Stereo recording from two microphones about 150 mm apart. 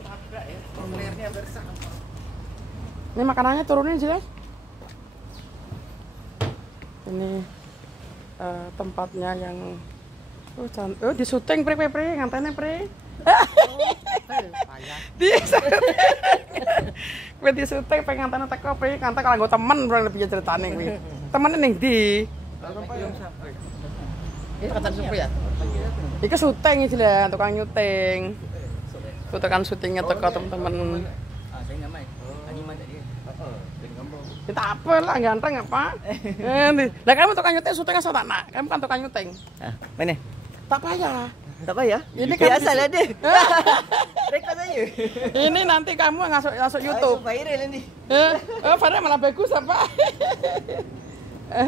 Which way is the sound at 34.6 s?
Centre (ahead or behind).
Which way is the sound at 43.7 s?
35° right (ahead or behind).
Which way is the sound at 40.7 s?
25° right (ahead or behind).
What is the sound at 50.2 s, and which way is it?
Speech, 25° right (ahead or behind).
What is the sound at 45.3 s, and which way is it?
Speech, 40° right (ahead or behind).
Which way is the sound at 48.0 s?
35° right (ahead or behind).